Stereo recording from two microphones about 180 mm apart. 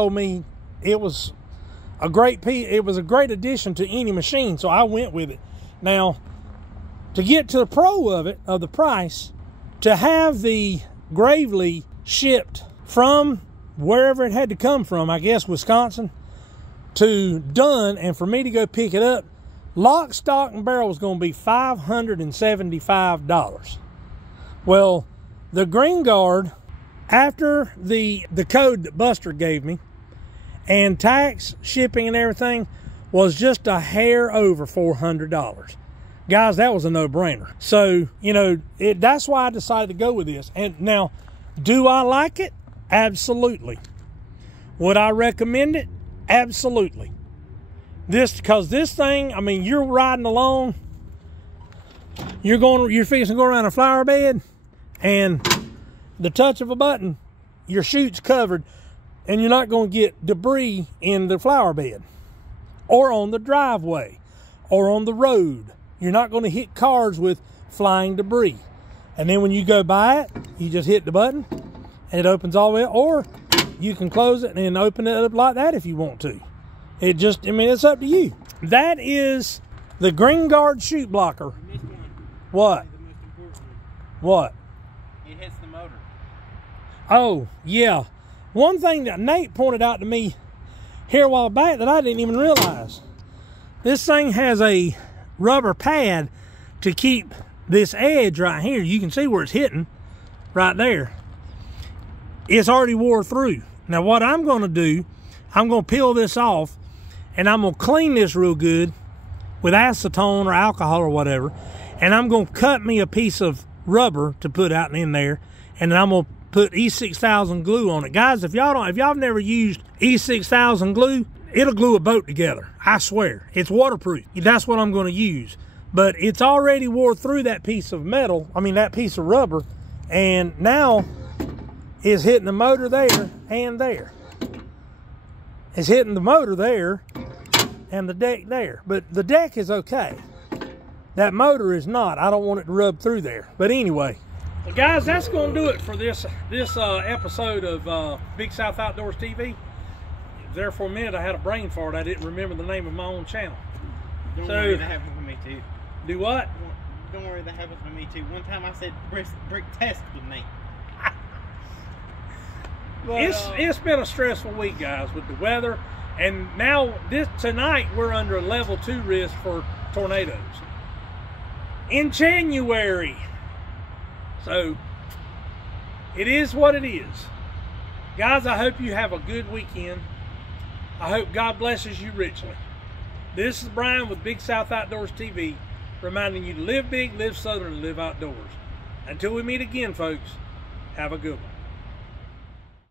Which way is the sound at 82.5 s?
5° right (ahead or behind).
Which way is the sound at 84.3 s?
10° right (ahead or behind).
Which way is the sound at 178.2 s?
5° right (ahead or behind).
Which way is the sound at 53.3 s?
20° right (ahead or behind).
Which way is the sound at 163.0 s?
5° right (ahead or behind).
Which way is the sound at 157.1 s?
55° left (ahead or behind).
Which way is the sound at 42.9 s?
10° right (ahead or behind).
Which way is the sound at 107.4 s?
10° right (ahead or behind).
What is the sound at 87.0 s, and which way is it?
Speech, 20° right (ahead or behind).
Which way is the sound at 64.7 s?
15° right (ahead or behind).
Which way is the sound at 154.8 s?
50° left (ahead or behind).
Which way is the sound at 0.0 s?
15° right (ahead or behind).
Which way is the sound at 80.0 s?
25° right (ahead or behind).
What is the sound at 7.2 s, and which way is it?
Speech, 20° right (ahead or behind).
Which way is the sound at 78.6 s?
10° right (ahead or behind).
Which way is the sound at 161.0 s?
5° right (ahead or behind).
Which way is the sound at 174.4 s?
5° right (ahead or behind).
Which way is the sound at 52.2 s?
35° right (ahead or behind).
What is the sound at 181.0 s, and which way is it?
Speech, 5° right (ahead or behind).